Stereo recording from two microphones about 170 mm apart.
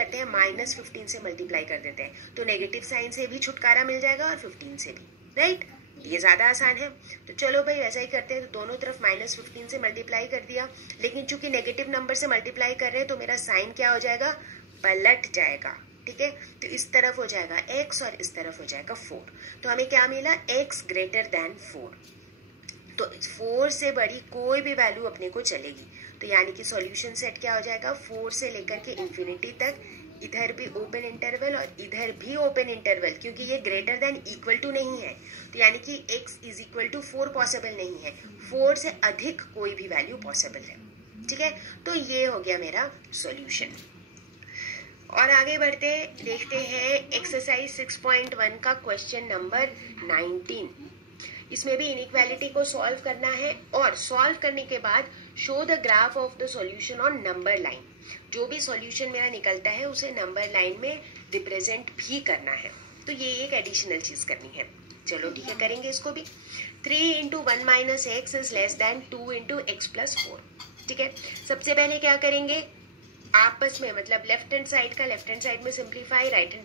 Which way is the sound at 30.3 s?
40° right (ahead or behind).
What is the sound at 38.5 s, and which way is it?
A woman's voice, 45° right (ahead or behind).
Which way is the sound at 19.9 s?
40° right (ahead or behind).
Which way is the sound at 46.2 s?
35° right (ahead or behind).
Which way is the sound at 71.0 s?
30° right (ahead or behind).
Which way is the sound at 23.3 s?
45° right (ahead or behind).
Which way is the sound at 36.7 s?
45° right (ahead or behind).